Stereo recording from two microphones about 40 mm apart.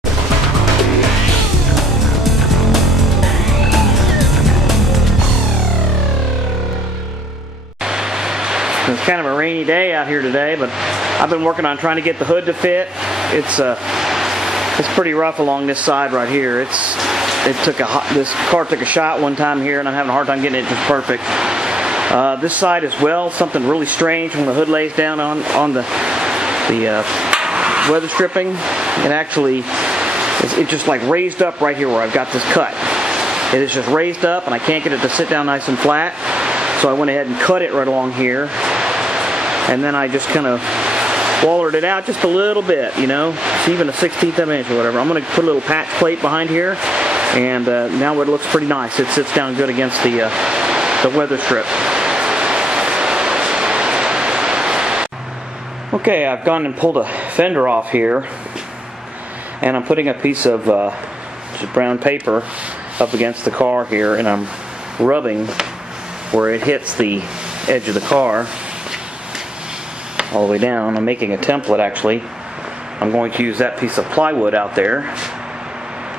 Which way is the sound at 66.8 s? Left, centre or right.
Right.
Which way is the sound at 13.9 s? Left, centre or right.
Centre.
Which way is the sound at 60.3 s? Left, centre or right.
Right.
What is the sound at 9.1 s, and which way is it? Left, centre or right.
Speech, right.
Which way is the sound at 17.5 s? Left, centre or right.
Right.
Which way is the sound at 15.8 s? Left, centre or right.
Right.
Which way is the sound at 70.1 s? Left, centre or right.
Right.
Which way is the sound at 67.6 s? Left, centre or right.
Right.